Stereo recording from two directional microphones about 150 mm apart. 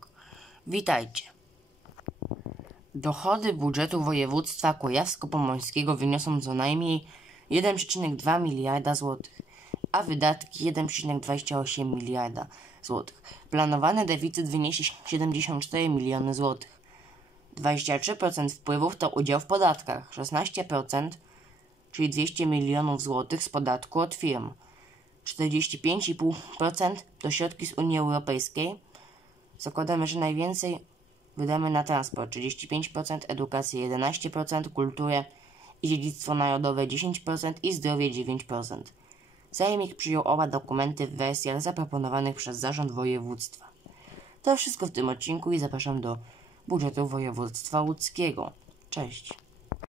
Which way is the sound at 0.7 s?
5° right (ahead or behind).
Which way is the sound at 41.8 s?
30° right (ahead or behind).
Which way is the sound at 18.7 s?
15° right (ahead or behind).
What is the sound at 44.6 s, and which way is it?
Speech, 45° right (ahead or behind).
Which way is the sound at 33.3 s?
20° right (ahead or behind).